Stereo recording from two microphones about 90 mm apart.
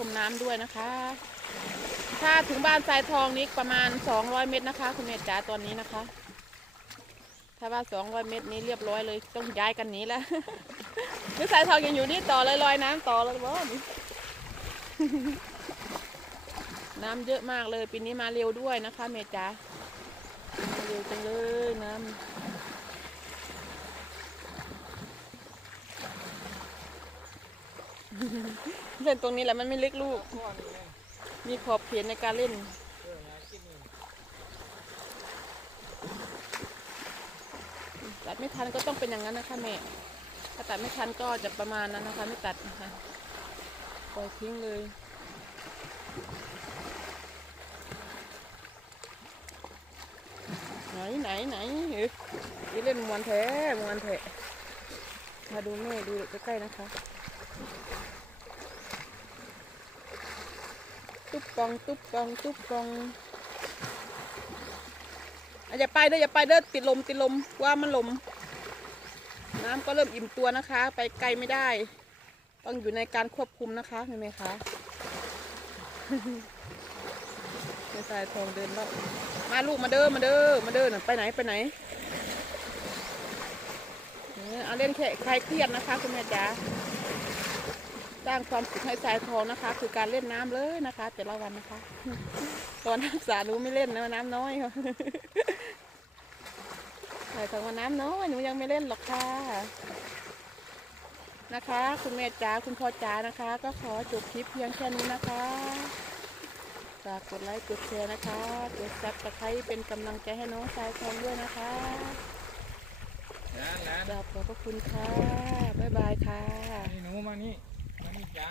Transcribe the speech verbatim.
ต้มน้ำด้วยนะคะถ้าถึงบ้านทรายทองนี้ประมาณสองร้อยเมตรนะคะคุณแม่จ๋าตอนนี้นะคะถ้าว่าสองร้อยเมตรนี้เรียบร้อยเลยต้องย้ายกันหนีแล้วคือทรายทองยังอยู่นี่ต่อเลยลอยน้ำต่อเลยว่านี่น้ำเยอะมากเลยปีนี้มาเร็วด้วยนะคะแม่จ๋ามาเร็วจังเลยน้ำเล่นตรงนี้แหละมันไม่ลึกลูกมีขอบเขตในการเล่นตัดไม่ทันก็ต้องเป็นอย่างนั้นนะคะแม่ถ้าตัดไม่ทันก็จะประมาณนั้นนะคะไม่ตัดนะคะปล่อยทิ้งเลยไหนไหนไหนเฮ้ยเล่นมวนแท้มวนแท้มาดูแม่ดูใกล้ๆนะคะตุ๊บปองตุ๊บปองตุ๊บปองอย่าไปเด้ออย่าไปเด้อติดลมติดลมว่ามันลมน้ำก็เริ่มอิ่มตัวนะคะไปไกลไม่ได้ต้องอยู่ในการควบคุมนะคะเห็นไหมคะในสายทองเดินแล้วมาลูกมาเด้อมาเด้อมาเด้อไปไหนไปไหนเอาเล่นแค่คลายเครียดนะคะคุณแม่จ๋าสร้างความสุขให้สายทองนะคะคือการเล่นน้ำเลยนะคะแต่ละวันนะคะตอนน้ำสาหนูไม่เล่นนะน้ำน้อยค่ะสายทองว่าน้ำน้อยหนูยังไม่เล่นหรอกค่ะนะคะคุณแม่จ๋าคุณพ่อจ๋านะคะก็ขอจบคลิปเพียงแค่นี้นะคะฝากกดไลค์กดแชร์นะคะกดซับสไครป์เป็นกำลังใจให้น้องสายทองด้วยนะคะขอบพระคุณค่ะบ๊ายบายค่ะนี่หนูมานี่มานี่จ้า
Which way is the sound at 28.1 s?
20° right (ahead or behind).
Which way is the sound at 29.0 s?
5° right (ahead or behind).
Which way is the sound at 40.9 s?
5° right (ahead or behind).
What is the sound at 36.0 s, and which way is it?
Boat, 35° right (ahead or behind).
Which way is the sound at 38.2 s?
10° right (ahead or behind).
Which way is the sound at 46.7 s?
Centre (ahead or behind).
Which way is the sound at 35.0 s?
35° right (ahead or behind).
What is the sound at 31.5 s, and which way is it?
Speech, centre (ahead or behind).